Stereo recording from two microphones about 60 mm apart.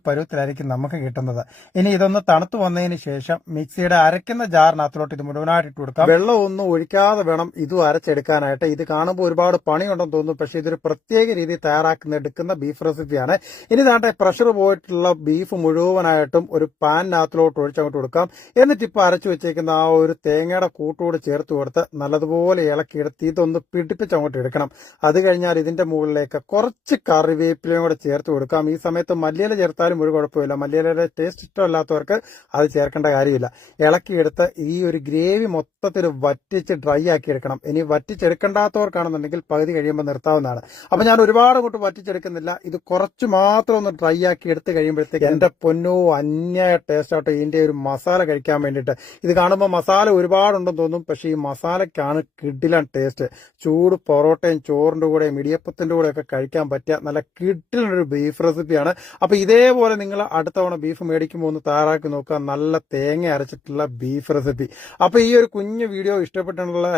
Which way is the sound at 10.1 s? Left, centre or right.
Left.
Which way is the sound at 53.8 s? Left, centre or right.
Left.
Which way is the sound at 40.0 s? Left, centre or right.
Left.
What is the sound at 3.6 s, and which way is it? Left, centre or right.
Speech, left.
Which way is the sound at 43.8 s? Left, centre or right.
Left.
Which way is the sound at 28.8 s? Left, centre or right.
Left.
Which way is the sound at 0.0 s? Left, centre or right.
Left.